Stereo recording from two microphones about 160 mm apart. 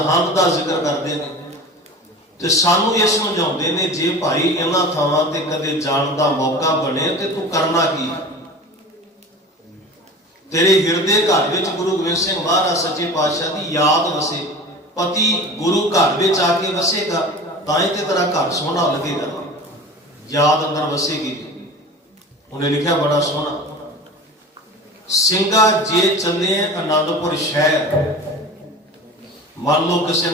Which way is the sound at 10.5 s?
20° left (ahead or behind).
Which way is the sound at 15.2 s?
20° left (ahead or behind).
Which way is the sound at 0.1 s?
20° left (ahead or behind).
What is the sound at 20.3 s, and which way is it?
Speech, 20° left (ahead or behind).